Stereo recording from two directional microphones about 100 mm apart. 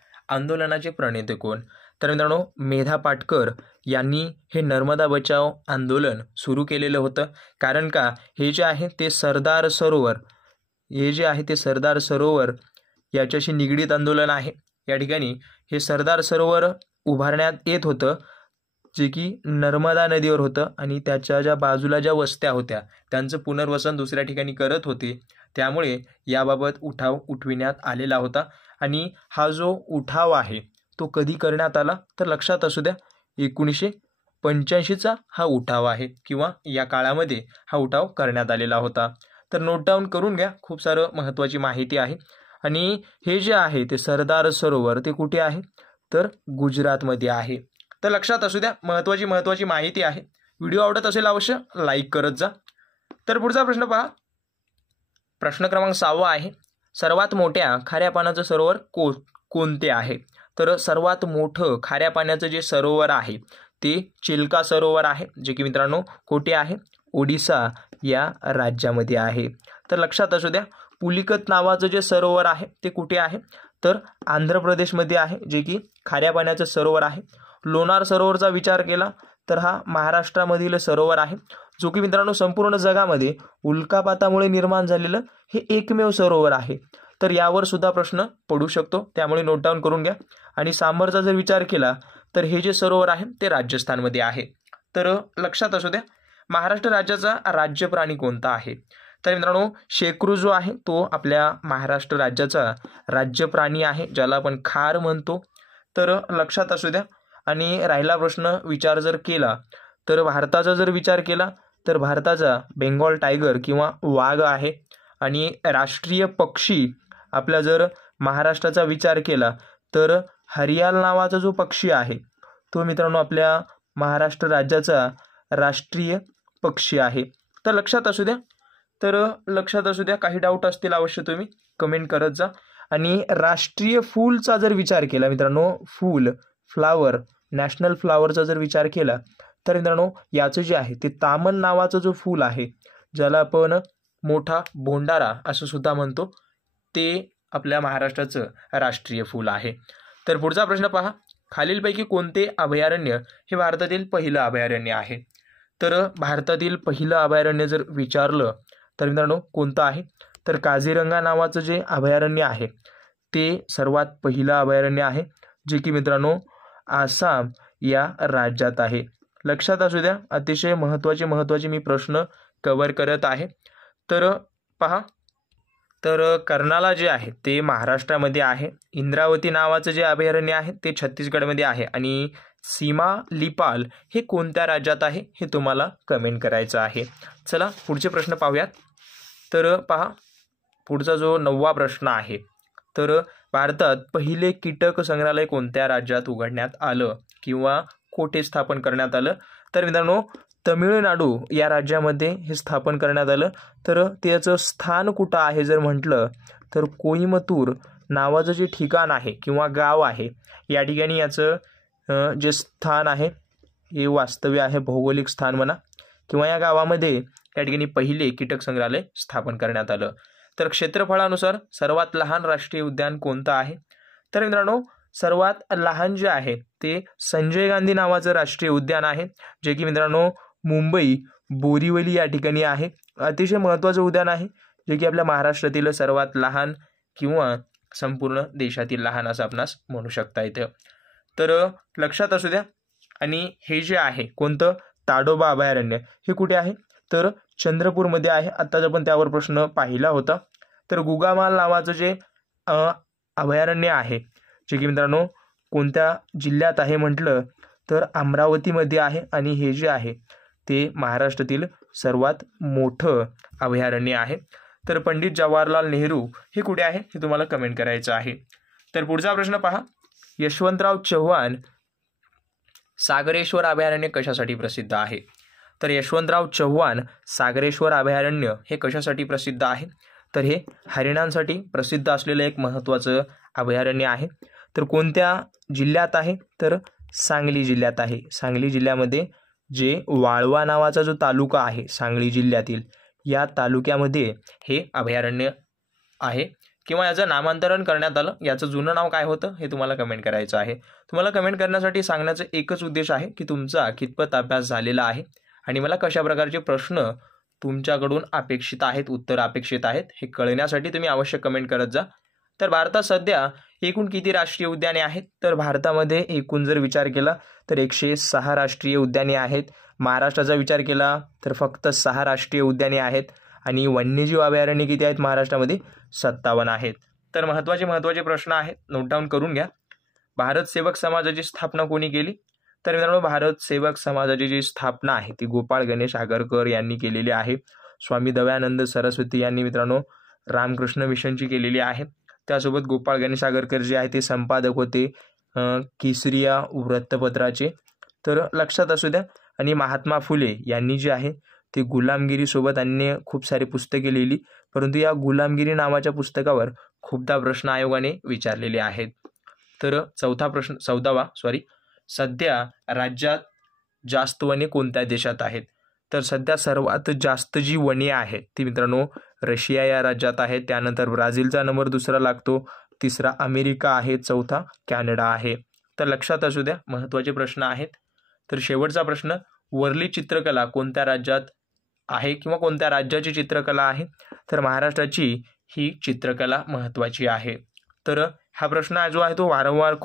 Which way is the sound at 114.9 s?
15° right (ahead or behind).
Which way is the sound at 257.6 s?
35° right (ahead or behind).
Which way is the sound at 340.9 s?
25° right (ahead or behind).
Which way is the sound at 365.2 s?
5° right (ahead or behind).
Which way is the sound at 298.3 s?
5° right (ahead or behind).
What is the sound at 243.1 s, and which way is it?
Speech, 5° right (ahead or behind).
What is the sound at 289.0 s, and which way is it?
Speech, 50° right (ahead or behind).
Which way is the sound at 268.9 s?
10° left (ahead or behind).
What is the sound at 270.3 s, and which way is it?
Speech, 20° right (ahead or behind).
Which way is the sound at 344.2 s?
30° right (ahead or behind).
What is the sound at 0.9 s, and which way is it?
Speech, 10° right (ahead or behind).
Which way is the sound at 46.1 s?
15° right (ahead or behind).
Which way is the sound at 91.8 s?
20° right (ahead or behind).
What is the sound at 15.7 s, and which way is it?
Speech, 5° right (ahead or behind).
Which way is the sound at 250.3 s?
30° right (ahead or behind).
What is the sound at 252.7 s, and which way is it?
A man's voice, 35° right (ahead or behind).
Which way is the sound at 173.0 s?
Centre (ahead or behind).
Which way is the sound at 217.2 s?
20° right (ahead or behind).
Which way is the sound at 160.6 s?
20° right (ahead or behind).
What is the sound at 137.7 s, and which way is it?
Speech, 35° right (ahead or behind).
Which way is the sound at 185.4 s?
20° right (ahead or behind).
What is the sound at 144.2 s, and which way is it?
Speech, 10° right (ahead or behind).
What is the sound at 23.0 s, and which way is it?
Speech, centre (ahead or behind).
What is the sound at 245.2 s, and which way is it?
A man's voice, 45° right (ahead or behind).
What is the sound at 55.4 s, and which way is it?
Speech, centre (ahead or behind).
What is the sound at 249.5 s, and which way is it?
Speech, 40° right (ahead or behind).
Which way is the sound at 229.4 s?
20° right (ahead or behind).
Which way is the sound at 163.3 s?
15° right (ahead or behind).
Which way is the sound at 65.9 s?
5° right (ahead or behind).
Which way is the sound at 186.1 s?
35° right (ahead or behind).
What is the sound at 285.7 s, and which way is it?
Speech, 35° right (ahead or behind).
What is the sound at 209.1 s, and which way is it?
Speech, 25° right (ahead or behind).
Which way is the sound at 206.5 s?
35° right (ahead or behind).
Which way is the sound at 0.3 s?
10° left (ahead or behind).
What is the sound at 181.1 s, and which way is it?
Speech, 5° right (ahead or behind).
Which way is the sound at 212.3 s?
45° right (ahead or behind).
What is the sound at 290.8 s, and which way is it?
Speech, 40° right (ahead or behind).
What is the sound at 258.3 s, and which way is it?
A man's voice, 35° right (ahead or behind).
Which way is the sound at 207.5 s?
35° right (ahead or behind).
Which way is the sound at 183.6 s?
15° right (ahead or behind).